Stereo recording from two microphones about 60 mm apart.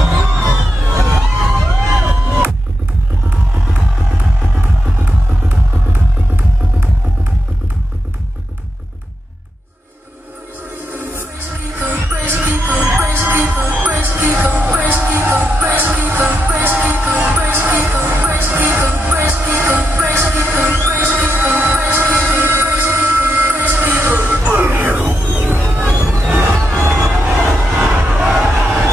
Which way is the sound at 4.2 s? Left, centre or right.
Right.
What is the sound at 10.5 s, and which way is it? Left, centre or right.
Music, right.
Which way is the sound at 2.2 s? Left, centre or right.
Right.